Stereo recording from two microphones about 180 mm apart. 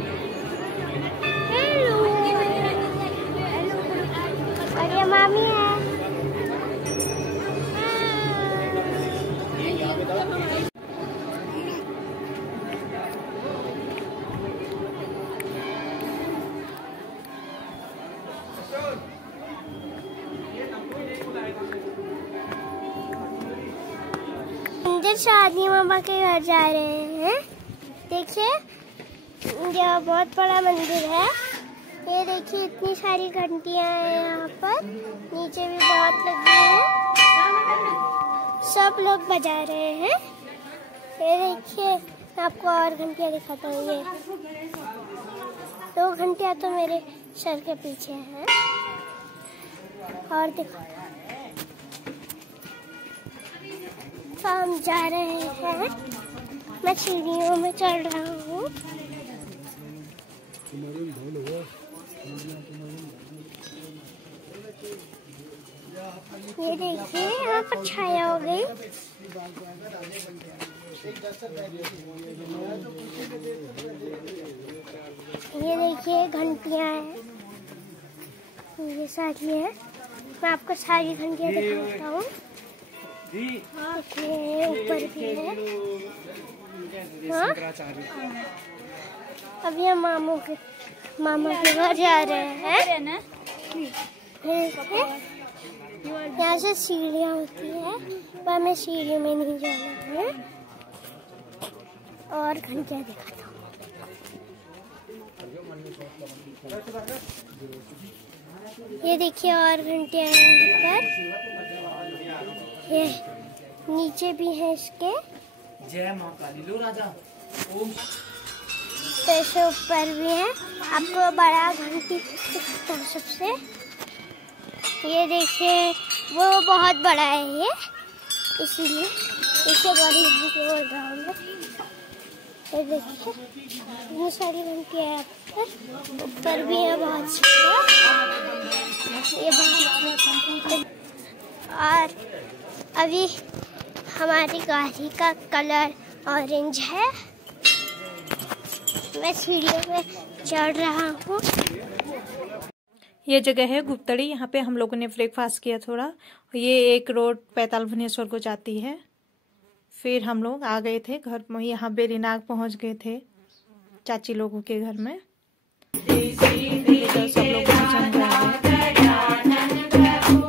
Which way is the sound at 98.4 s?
20° right (ahead or behind).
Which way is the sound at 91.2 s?
20° right (ahead or behind).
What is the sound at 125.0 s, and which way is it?
Speech, 5° right (ahead or behind).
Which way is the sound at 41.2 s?
15° right (ahead or behind).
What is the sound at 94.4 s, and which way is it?
Speech, 15° right (ahead or behind).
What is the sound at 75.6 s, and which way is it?
Speech, 20° left (ahead or behind).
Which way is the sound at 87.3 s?
10° right (ahead or behind).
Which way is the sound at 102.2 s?
10° right (ahead or behind).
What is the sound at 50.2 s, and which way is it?
A child's voice, 15° right (ahead or behind).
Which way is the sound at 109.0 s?
50° right (ahead or behind).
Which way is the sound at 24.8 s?
25° right (ahead or behind).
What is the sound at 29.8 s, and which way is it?
Speech, 20° right (ahead or behind).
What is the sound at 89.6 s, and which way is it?
Speech, 15° right (ahead or behind).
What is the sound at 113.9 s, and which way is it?
A child's voice, 40° right (ahead or behind).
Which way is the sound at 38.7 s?
20° right (ahead or behind).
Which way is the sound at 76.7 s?
10° left (ahead or behind).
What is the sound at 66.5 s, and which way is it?
A child's voice, 10° right (ahead or behind).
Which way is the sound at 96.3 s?
20° right (ahead or behind).